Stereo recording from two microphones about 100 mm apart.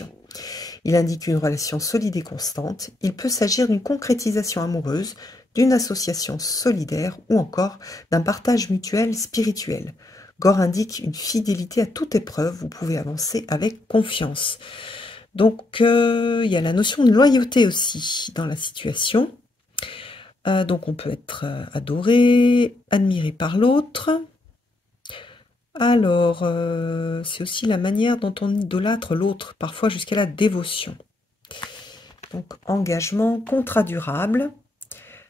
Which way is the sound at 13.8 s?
60° left (ahead or behind).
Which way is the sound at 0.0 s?
40° left (ahead or behind).